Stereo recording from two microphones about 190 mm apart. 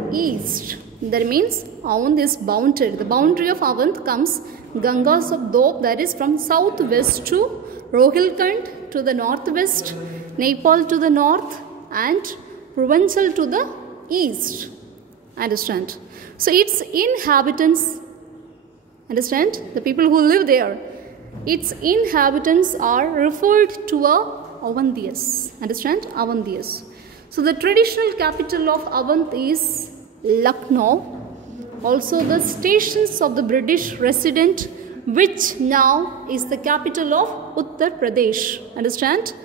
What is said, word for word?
east. That means Aundh is bounded. The boundary of Aundh comes Gangas of Doab, that is from southwest to Rohilkhand to the northwest, Nepal to the north, and Purvanchal to the east. Understand? So its inhabitants, understand? The people who live there, its inhabitants are referred to a Avandhyas. Understand? Avandhyas. So the traditional capital of Aundh is Lucknow. Also the stations of the British resident, which now is the capital of Uttar Pradesh. Understand?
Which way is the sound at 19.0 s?
50° right (ahead or behind).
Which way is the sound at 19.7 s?
50° right (ahead or behind).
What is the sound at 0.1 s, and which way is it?
A woman's voice, 50° right (ahead or behind).